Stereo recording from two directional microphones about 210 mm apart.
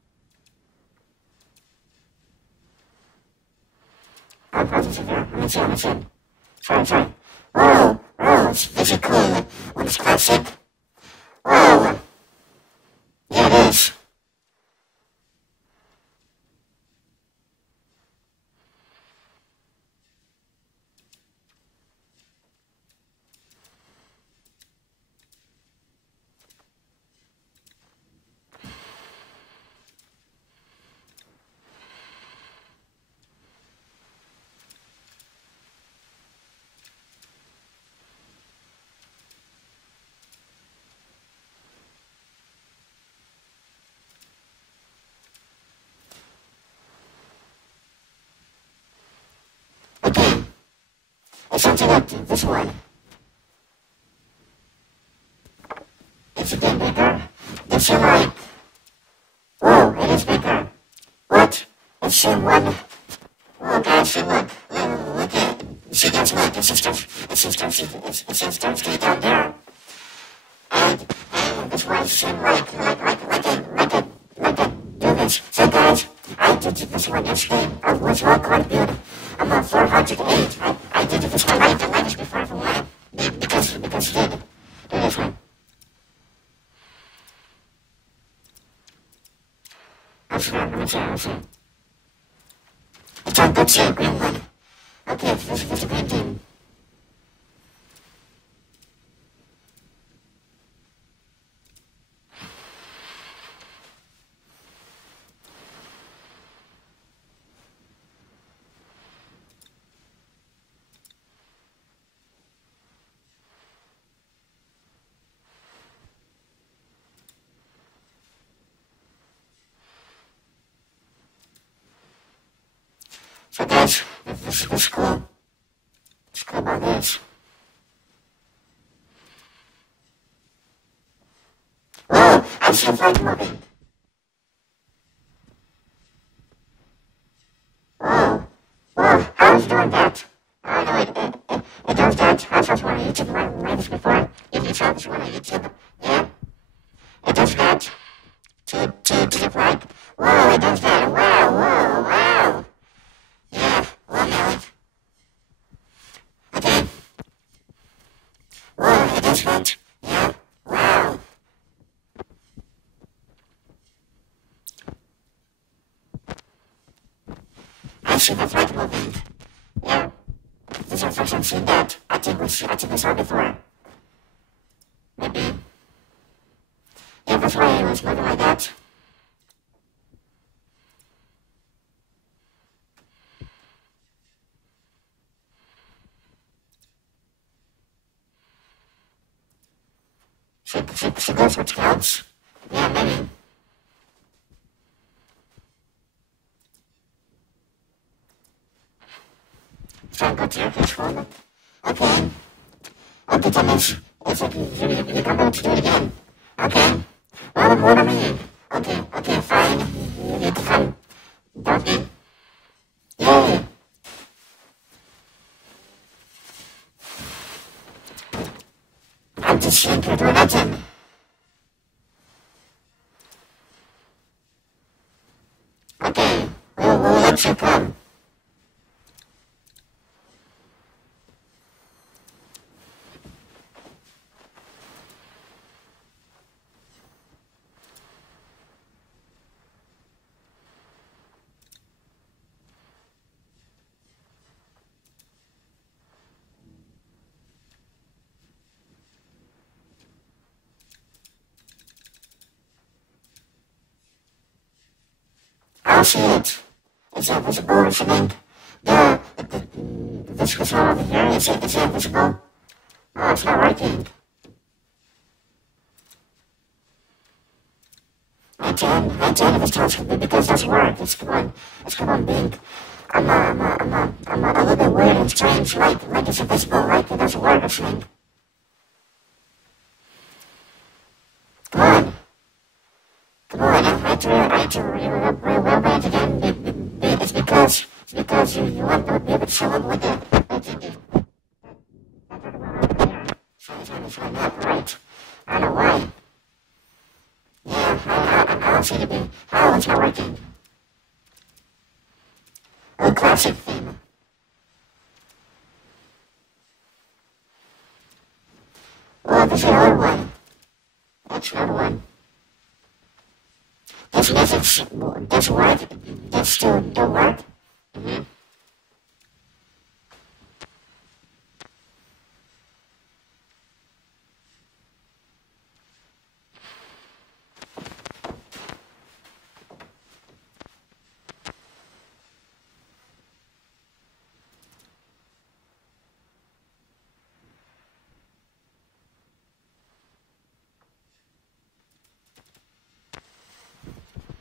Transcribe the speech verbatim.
Let me see, let me see. Sorry, sorry. Whoa, whoa, it's physical. Well, it's classic. Whoa. Yeah, it is. Again, it's something like this one. It's again bigger. It's like, whoa, it is bigger. What? It's same one. Oh gosh, look, look at, see that's like, it's just, it's just, it's just straight down there. And, and this one is same like, like, like, like a, like a, like a, do this. So guys, I did this one yesterday. I was all quite good. I'm on four hundred eight. I, I did this one right the latest before for one. Because, because he did. Do this one. I swear, let me see, let me see. It's on good shape, green one. Okay, this is the green team. So guys, this is cool. It's cool about this. Whoa, I see light moving. Whoa, whoa, how is it doing that? Oh no, it, it, it, it does that. I saw this one on YouTube right, right this before. If you saw this one on YouTube, yeah. It does that. To, to, to the right. Whoa, it does that. Wow, whoa, wow. Yeah, well, now. Okay. Whoa, it does that. Yeah, wow. I see the flight moving. Yeah. This is the first time I've seen that. I think we, I think we saw it before. Maybe. Yeah, that's why it was moving like that. Should, should, should go for scouts? Yeah, maybe. Try and go to your control. Okay. Okay, Thomas. It's like you, you, you don't know what to do again. Okay. Well, what do I mean? Okay, okay, fine. You need to come. Don't you? Yay! I'm just shaking to imagine. Okay, we'll, we'll let you come. Oh shit, it's invisible, isn't it? The, the, this control over here is it's invisible. Oh, it's not working. I tell I tell you this time because it doesn't work. It's come on, it's come on big. I'm a, I'm a, I'm a, I'm a, a little bit weird and strange, like, like it's invisible, like it doesn't work, isn't it? Come on. Come on, I had to, I had to real bad again. It's because, it's because you, you want to be able to show up with it. Trying to find out, right? I don't know why. Yeah, I, I, I don't seem to be, oh, it's not working. Oh, classic theme. Well, this is another one. That's another one. This message doesn't work. That still don't work. Mm-hmm.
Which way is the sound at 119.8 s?
5° right (ahead or behind).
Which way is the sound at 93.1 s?
5° right (ahead or behind).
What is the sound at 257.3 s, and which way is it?
Music, 15° right (ahead or behind).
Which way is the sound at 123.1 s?
Centre (ahead or behind).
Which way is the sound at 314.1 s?
20° right (ahead or behind).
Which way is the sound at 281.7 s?
10° right (ahead or behind).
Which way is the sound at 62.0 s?
10° right (ahead or behind).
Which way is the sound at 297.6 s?
15° right (ahead or behind).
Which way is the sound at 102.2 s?
5° right (ahead or behind).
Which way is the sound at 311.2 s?
15° right (ahead or behind).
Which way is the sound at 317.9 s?
20° right (ahead or behind).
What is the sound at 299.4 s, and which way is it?
Speech, 15° right (ahead or behind).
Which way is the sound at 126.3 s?
5° right (ahead or behind).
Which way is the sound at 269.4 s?
10° right (ahead or behind).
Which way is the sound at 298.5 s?
20° right (ahead or behind).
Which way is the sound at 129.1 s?
Centre (ahead or behind).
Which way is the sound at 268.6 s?
15° right (ahead or behind).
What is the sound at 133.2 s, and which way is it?
Speech, 5° right (ahead or behind).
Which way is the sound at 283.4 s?
5° right (ahead or behind).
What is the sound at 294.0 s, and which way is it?
Music, 15° right (ahead or behind).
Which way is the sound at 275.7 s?
10° right (ahead or behind).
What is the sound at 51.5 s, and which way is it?
Music, 20° right (ahead or behind).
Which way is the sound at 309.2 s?
15° right (ahead or behind).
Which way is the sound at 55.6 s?
Centre (ahead or behind).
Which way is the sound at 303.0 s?
15° right (ahead or behind).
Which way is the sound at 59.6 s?
5° right (ahead or behind).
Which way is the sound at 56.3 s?
15° right (ahead or behind).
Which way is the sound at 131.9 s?
Centre (ahead or behind).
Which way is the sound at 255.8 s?
10° right (ahead or behind).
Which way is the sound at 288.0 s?
10° right (ahead or behind).